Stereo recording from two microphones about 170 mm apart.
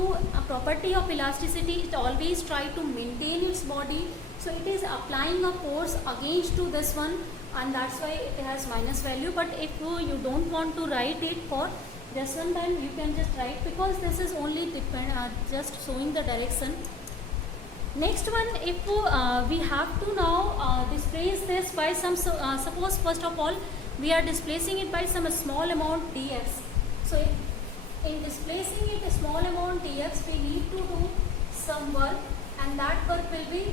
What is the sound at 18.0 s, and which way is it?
A woman's voice, 10° left (ahead or behind).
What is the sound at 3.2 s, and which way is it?
A woman's voice, 20° left (ahead or behind).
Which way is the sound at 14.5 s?
20° left (ahead or behind).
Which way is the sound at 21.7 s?
5° left (ahead or behind).